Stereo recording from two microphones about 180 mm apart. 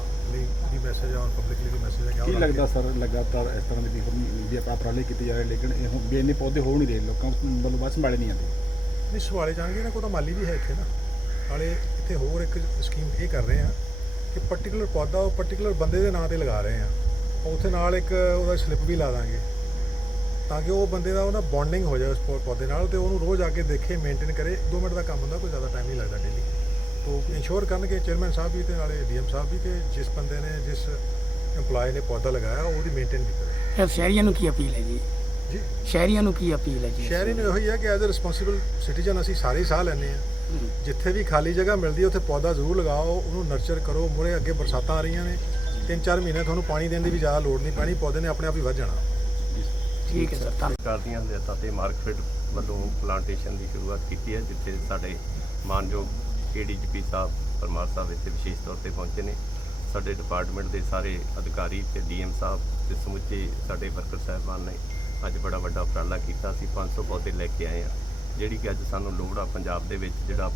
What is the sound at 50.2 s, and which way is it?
Speech, centre (ahead or behind).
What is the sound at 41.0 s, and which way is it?
Speech, 5° left (ahead or behind).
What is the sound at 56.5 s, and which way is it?
Speech, 10° right (ahead or behind).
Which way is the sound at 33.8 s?
15° right (ahead or behind).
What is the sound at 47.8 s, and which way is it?
Speech, 5° left (ahead or behind).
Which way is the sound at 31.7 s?
Centre (ahead or behind).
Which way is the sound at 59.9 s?
10° right (ahead or behind).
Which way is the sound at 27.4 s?
5° left (ahead or behind).